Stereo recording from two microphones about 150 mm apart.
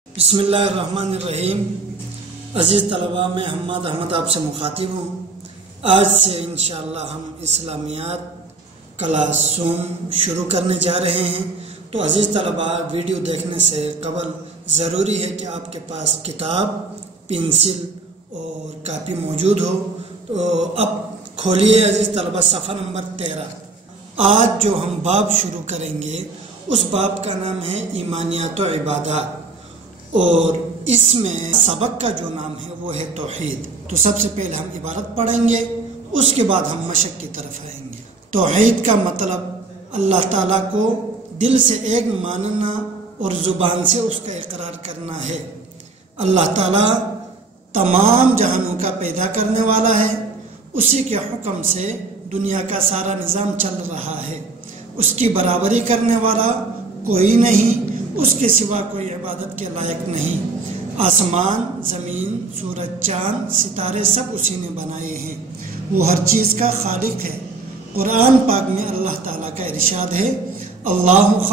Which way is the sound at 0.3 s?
40° right (ahead or behind).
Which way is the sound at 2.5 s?
30° right (ahead or behind).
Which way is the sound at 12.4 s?
40° right (ahead or behind).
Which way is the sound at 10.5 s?
45° right (ahead or behind).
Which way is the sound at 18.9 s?
50° right (ahead or behind).